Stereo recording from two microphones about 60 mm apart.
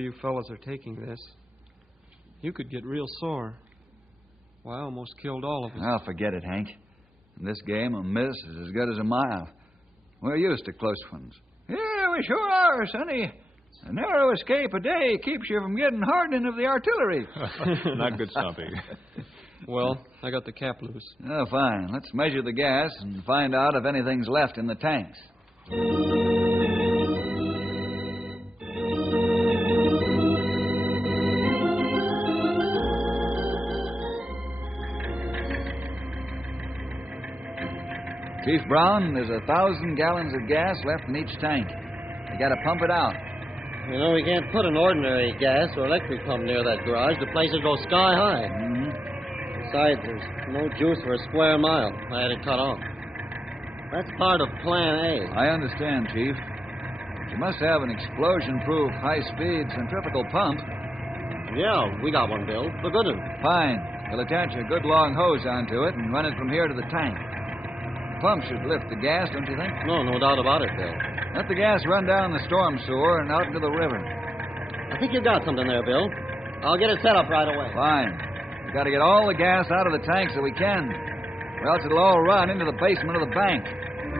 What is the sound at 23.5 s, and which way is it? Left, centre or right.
Speech, centre.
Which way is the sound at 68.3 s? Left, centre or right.
Centre.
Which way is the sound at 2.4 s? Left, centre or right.
Centre.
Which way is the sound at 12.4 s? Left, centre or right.
Centre.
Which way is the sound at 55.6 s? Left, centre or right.
Right.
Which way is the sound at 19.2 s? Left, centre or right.
Centre.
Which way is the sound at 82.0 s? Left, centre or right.
Centre.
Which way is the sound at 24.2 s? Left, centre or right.
Centre.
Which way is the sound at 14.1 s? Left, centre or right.
Centre.